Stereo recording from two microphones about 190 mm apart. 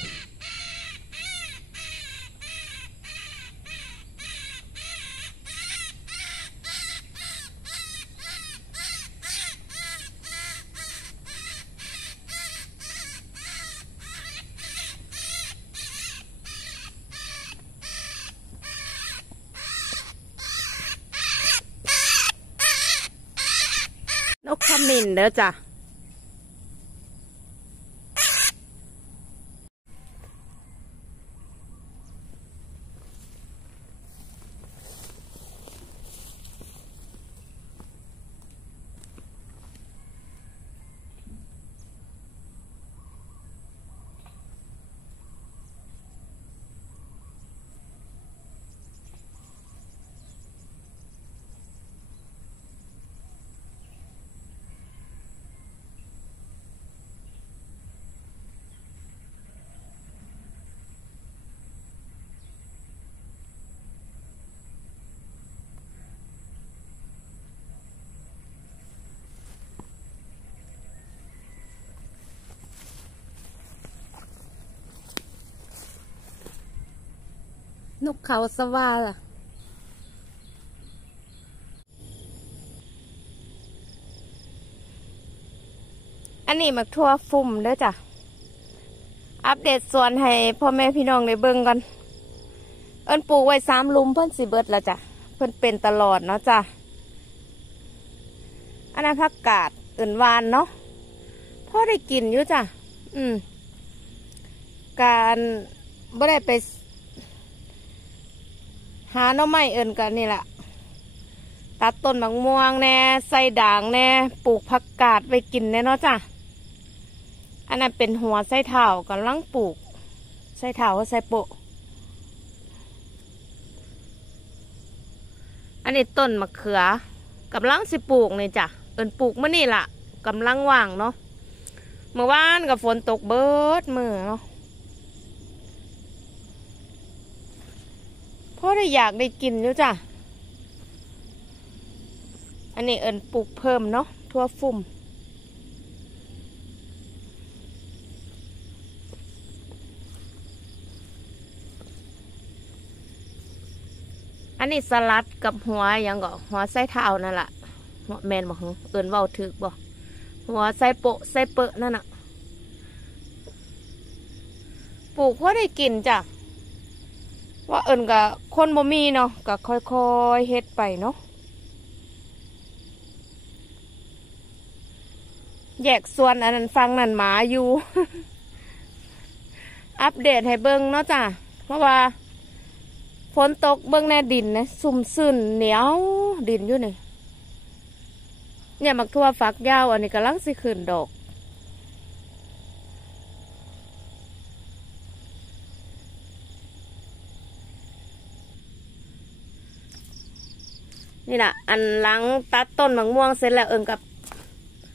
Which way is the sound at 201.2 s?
10° left (ahead or behind).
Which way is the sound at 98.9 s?
10° left (ahead or behind).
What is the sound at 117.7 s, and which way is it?
Speech, 5° left (ahead or behind).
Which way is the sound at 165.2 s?
Centre (ahead or behind).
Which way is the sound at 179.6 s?
10° left (ahead or behind).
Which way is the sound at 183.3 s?
10° left (ahead or behind).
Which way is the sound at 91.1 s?
10° left (ahead or behind).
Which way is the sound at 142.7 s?
5° left (ahead or behind).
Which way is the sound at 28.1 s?
10° left (ahead or behind).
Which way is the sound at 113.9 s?
5° left (ahead or behind).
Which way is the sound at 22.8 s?
Centre (ahead or behind).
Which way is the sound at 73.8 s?
15° left (ahead or behind).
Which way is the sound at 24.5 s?
10° left (ahead or behind).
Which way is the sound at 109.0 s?
15° left (ahead or behind).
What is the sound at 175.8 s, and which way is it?
A woman's voice, 5° left (ahead or behind).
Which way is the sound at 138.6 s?
5° left (ahead or behind).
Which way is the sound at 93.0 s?
10° left (ahead or behind).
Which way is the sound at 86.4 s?
5° left (ahead or behind).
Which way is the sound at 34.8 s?
25° left (ahead or behind).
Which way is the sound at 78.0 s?
15° left (ahead or behind).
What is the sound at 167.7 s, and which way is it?
Speech, 5° left (ahead or behind).